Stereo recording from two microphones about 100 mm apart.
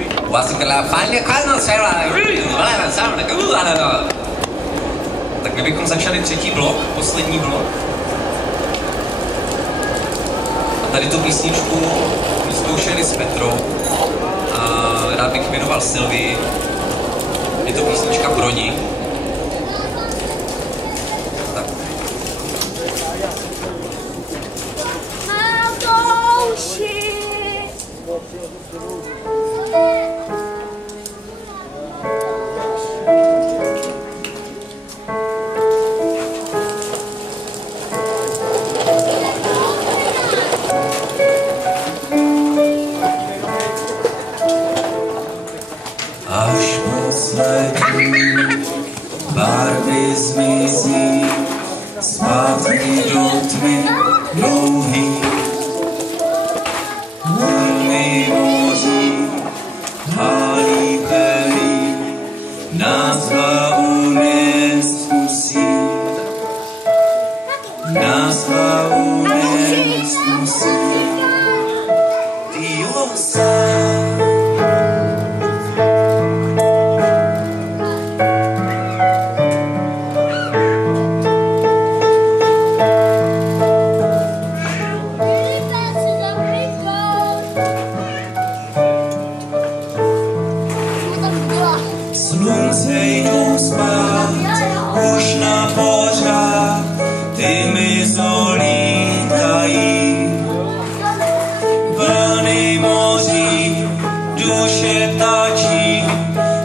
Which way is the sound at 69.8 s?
45° right (ahead or behind).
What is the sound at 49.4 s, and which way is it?
Music, 15° right (ahead or behind).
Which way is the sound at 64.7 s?
20° right (ahead or behind).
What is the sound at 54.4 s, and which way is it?
Dog, 20° right (ahead or behind).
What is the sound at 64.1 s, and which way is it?
Mantra, 15° right (ahead or behind).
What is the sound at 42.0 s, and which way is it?
Music, 15° right (ahead or behind).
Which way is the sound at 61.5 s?
15° right (ahead or behind).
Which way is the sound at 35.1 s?
10° right (ahead or behind).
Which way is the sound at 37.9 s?
20° right (ahead or behind).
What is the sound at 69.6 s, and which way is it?
Children playing, 20° right (ahead or behind).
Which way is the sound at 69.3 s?
Centre (ahead or behind).